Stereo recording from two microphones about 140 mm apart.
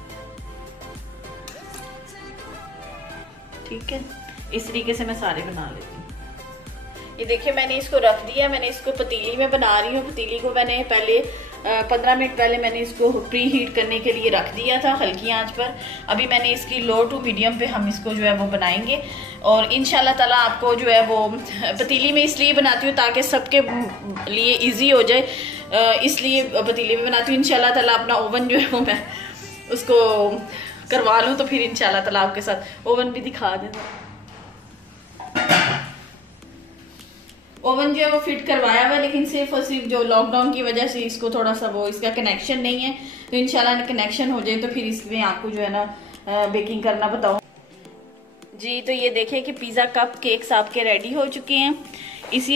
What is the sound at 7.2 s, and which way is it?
A woman's voice, 30° right (ahead or behind).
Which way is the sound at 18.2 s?
30° right (ahead or behind).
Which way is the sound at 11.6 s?
85° right.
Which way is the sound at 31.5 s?
25° right (ahead or behind).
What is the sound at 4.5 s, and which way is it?
A woman's voice, 45° right (ahead or behind).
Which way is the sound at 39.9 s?
65° right (ahead or behind).